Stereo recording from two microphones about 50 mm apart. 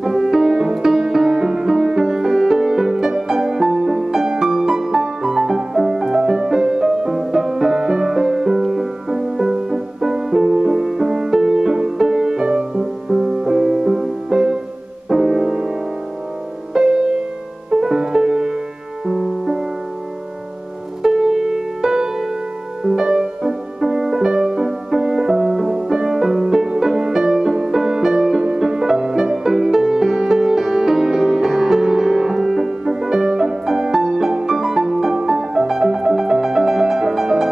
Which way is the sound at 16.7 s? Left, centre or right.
Centre.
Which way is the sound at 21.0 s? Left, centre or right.
Centre.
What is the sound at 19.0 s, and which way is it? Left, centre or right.
Music, centre.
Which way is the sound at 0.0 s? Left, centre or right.
Centre.